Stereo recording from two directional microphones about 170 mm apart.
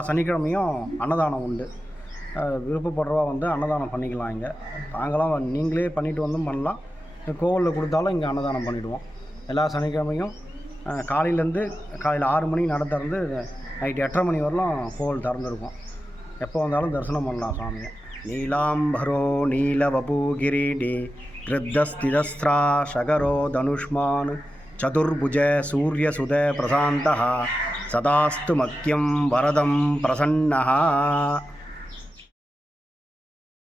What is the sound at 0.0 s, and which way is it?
A man's voice, 10° left (ahead or behind).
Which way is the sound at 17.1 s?
5° left (ahead or behind).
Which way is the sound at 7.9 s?
25° left (ahead or behind).